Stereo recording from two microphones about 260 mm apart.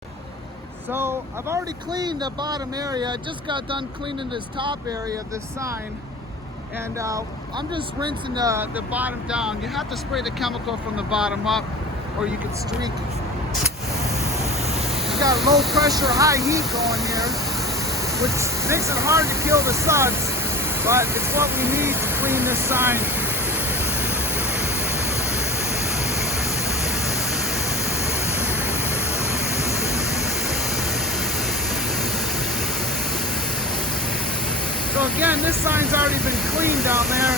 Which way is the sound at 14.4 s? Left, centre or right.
Right.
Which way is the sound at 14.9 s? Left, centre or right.
Centre.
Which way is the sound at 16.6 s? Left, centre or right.
Centre.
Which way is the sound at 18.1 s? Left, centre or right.
Centre.